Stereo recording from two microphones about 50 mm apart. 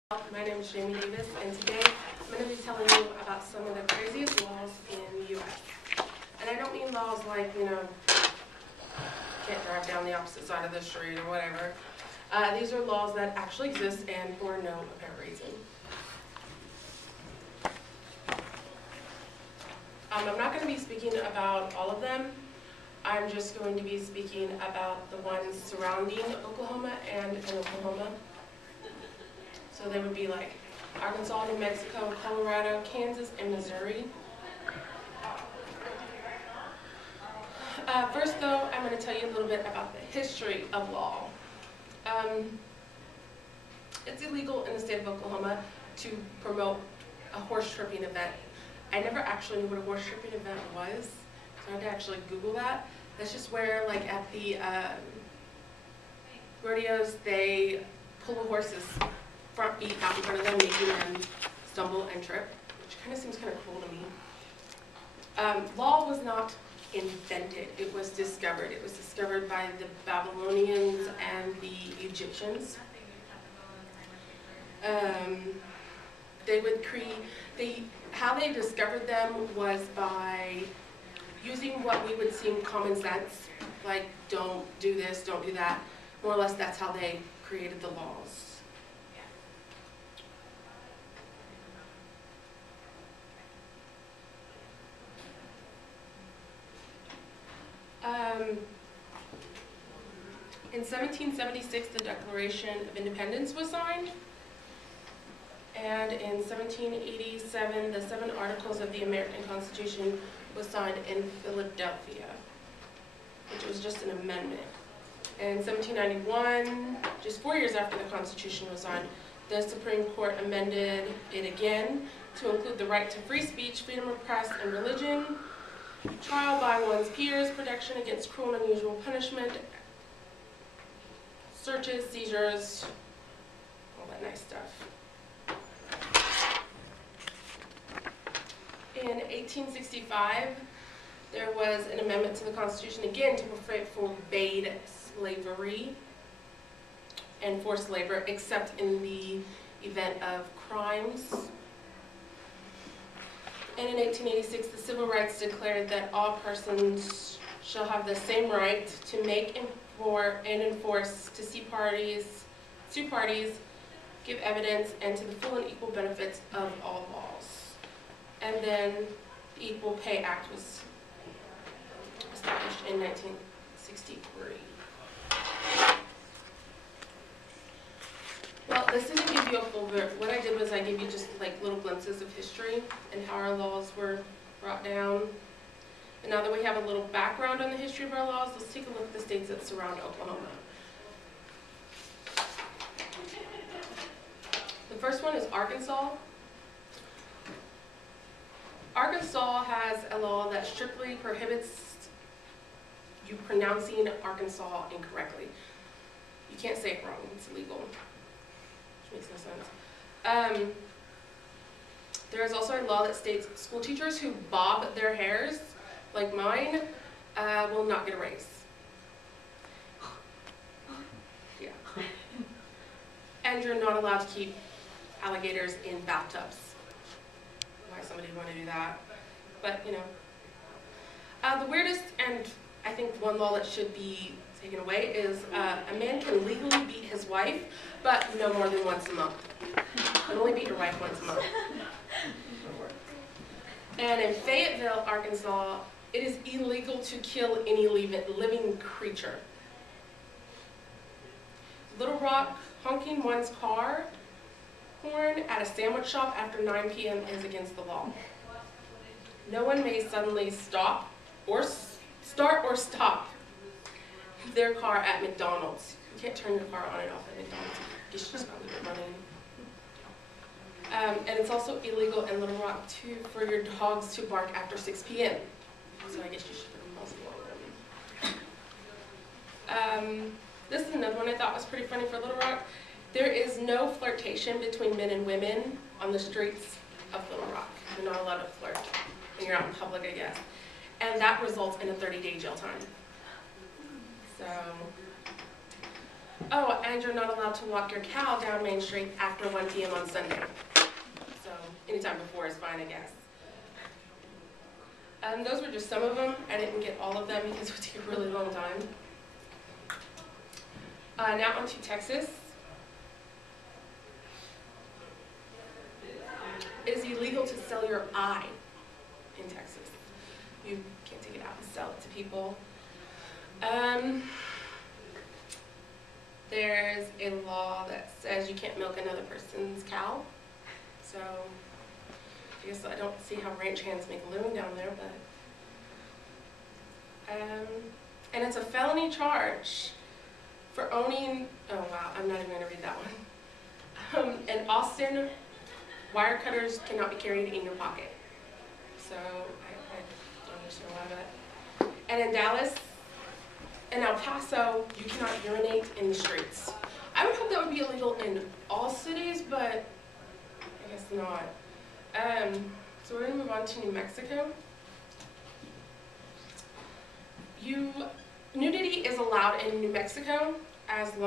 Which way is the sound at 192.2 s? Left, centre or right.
Centre.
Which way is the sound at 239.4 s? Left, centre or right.
Left.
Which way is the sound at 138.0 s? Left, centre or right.
Centre.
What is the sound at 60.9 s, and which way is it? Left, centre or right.
Speech, left.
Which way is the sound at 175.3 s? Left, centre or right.
Right.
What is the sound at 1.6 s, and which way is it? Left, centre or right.
Speech, right.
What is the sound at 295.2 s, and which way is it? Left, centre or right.
Mechanisms, centre.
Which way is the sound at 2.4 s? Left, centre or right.
Right.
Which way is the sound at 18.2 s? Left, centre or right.
Centre.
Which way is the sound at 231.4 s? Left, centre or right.
Centre.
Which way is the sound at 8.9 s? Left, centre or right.
Right.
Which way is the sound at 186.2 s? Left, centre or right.
Centre.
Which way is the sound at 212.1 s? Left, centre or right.
Centre.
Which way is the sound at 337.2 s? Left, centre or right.
Centre.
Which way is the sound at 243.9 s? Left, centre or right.
Centre.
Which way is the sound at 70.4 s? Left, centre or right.
Centre.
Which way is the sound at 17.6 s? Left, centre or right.
Centre.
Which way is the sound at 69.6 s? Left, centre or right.
Centre.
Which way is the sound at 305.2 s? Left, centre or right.
Centre.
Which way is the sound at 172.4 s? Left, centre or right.
Right.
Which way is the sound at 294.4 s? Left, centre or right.
Centre.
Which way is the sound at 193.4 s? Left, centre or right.
Centre.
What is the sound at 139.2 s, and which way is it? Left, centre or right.
A woman's voice, centre.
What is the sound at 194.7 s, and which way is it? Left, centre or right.
Speech, centre.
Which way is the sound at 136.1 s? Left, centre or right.
Right.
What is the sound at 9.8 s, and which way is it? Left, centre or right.
Speech, centre.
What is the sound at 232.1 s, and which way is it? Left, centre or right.
A woman's voice, centre.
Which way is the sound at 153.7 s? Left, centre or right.
Centre.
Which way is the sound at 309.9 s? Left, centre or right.
Right.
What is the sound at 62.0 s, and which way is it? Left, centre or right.
Speech, centre.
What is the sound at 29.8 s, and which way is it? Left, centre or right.
A woman's voice, centre.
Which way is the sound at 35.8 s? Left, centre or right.
Centre.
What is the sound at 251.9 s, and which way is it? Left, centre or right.
A woman's voice, centre.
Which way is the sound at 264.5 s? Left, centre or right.
Centre.